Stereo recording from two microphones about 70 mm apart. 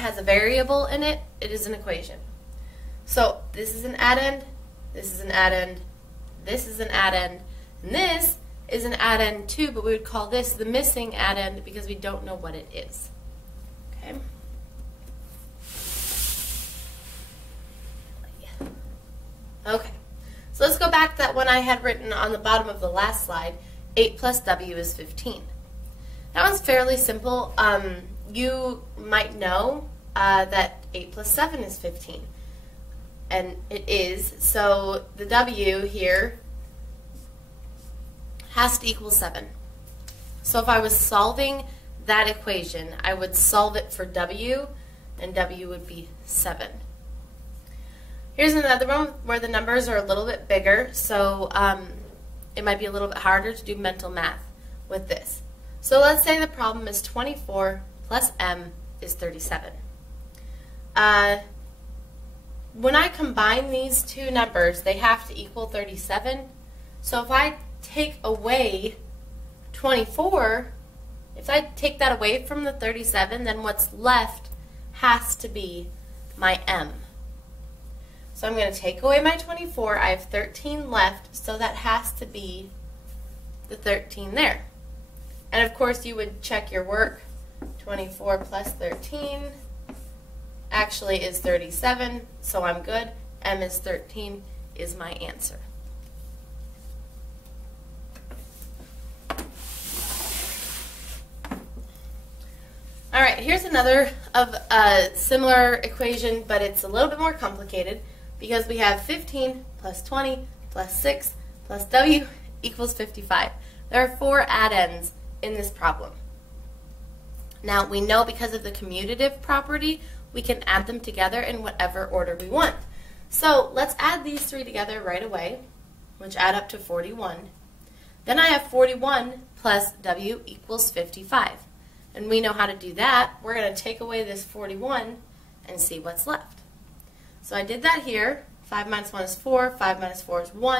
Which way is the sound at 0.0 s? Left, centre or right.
Centre.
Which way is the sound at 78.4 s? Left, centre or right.
Centre.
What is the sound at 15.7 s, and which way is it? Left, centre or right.
Rub, centre.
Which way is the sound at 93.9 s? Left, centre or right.
Centre.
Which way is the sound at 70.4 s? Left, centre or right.
Centre.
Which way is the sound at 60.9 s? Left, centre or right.
Centre.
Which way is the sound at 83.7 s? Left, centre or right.
Centre.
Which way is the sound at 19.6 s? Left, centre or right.
Centre.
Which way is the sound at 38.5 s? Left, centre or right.
Centre.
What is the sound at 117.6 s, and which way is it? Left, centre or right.
A woman's voice, centre.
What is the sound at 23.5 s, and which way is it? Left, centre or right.
A woman's voice, centre.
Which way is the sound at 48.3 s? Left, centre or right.
Centre.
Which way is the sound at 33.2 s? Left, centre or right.
Centre.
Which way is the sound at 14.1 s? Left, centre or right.
Centre.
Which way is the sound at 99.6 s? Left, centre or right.
Centre.